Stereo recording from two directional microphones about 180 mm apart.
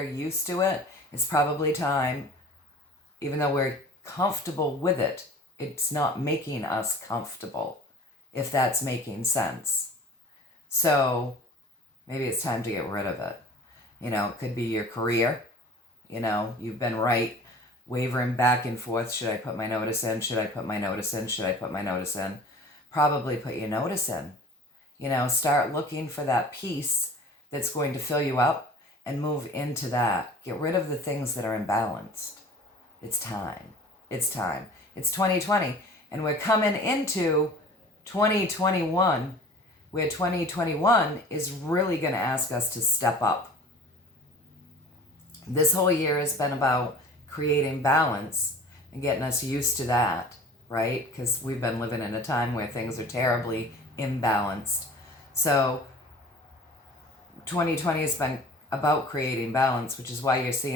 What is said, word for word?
used to it, it's probably time, even though we're comfortable with it, it's not making us comfortable, if that's making sense. So maybe it's time to get rid of it. You know, it could be your career. You know, you've been right, wavering back and forth. Should I put my notice in? Should I put my notice in? Should I put my notice in? Probably put your notice in. You know, start looking for that piece that's going to fill you up and move into that. Get rid of the things that are imbalanced. It's time. It's time. It's twenty twenty, and we're coming into twenty twenty-one, where twenty twenty-one is really going to ask us to step up. This whole year has been about creating balance and getting us used to that, right? Because we've been living in a time where things are terribly imbalanced. So twenty twenty has been about creating balance, which is why you're seeing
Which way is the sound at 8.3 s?
15° left (ahead or behind).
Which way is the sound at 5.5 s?
15° left (ahead or behind).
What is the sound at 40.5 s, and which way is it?
Speech, 15° left (ahead or behind).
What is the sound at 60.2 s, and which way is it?
Speech, 20° left (ahead or behind).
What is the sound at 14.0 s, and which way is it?
Speech, 15° left (ahead or behind).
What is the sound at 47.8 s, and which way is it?
Speech, 15° left (ahead or behind).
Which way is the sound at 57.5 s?
10° left (ahead or behind).